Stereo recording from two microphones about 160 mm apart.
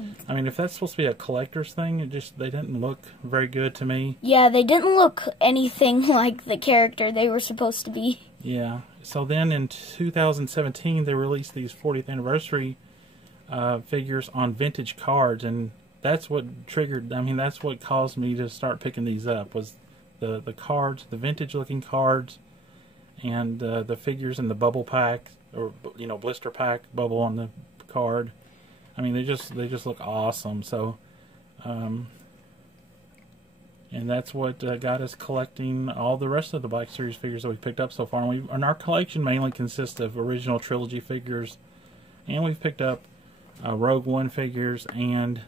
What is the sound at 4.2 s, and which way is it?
A woman's voice, 35° left (ahead or behind).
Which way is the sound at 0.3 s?
35° right (ahead or behind).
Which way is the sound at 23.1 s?
35° right (ahead or behind).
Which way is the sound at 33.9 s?
35° right (ahead or behind).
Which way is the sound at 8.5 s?
40° right (ahead or behind).